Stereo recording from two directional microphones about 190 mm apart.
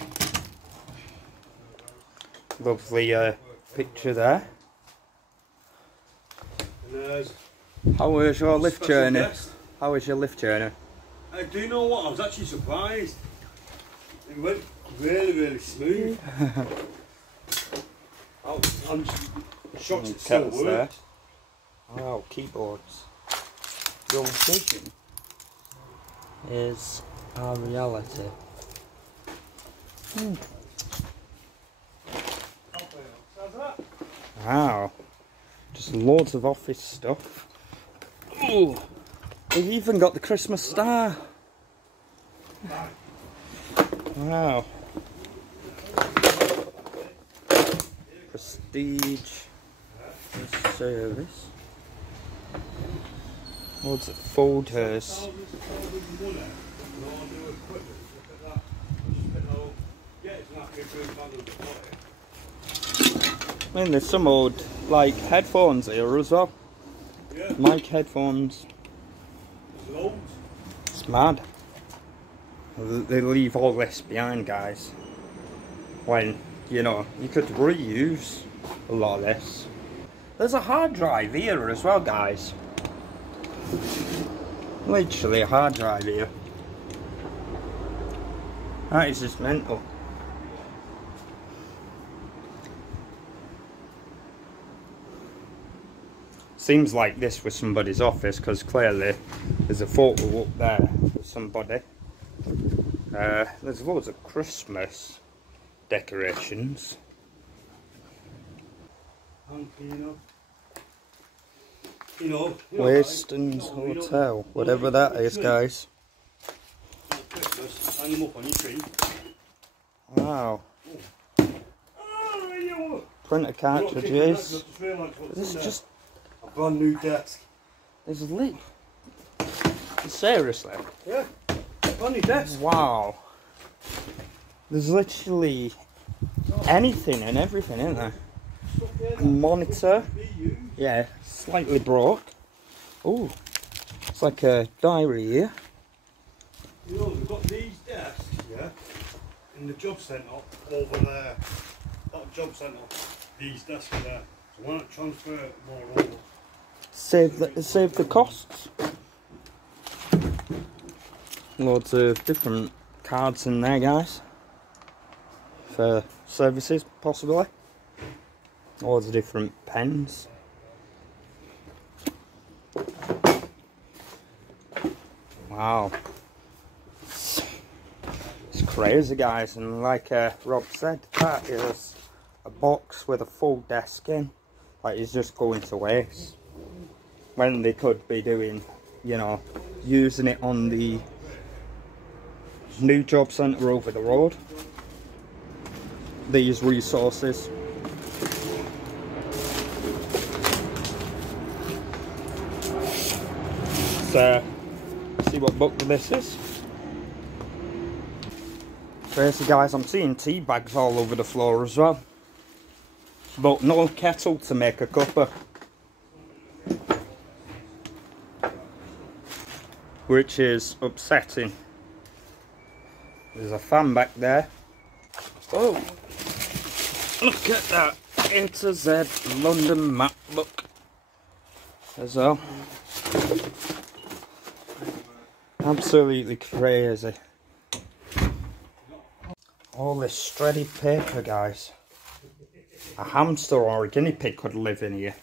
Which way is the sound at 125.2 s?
40° left (ahead or behind).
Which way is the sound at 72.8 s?
15° right (ahead or behind).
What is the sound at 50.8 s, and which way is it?
Speech, 10° right (ahead or behind).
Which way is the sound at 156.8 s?
15° right (ahead or behind).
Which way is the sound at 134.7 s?
25° right (ahead or behind).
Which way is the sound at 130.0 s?
5° right (ahead or behind).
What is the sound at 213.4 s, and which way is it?
Speech, 10° right (ahead or behind).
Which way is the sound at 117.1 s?
15° right (ahead or behind).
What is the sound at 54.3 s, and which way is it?
Speech, 5° right (ahead or behind).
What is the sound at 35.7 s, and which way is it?
Speech, 30° right (ahead or behind).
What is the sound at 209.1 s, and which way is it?
Speech, 15° right (ahead or behind).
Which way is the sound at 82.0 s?
30° right (ahead or behind).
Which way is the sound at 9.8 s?
15° right (ahead or behind).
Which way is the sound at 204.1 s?
35° right (ahead or behind).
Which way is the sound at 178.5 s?
20° right (ahead or behind).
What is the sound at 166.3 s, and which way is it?
Speech, 5° right (ahead or behind).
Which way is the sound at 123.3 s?
20° right (ahead or behind).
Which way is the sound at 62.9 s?
30° right (ahead or behind).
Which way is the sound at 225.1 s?
15° right (ahead or behind).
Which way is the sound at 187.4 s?
15° right (ahead or behind).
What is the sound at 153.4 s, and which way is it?
Speech, 50° left (ahead or behind).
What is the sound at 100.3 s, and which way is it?
Speech, 15° right (ahead or behind).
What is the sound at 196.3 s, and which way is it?
Speech, 20° right (ahead or behind).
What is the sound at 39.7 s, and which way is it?
Speech, 15° right (ahead or behind).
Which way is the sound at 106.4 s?
15° left (ahead or behind).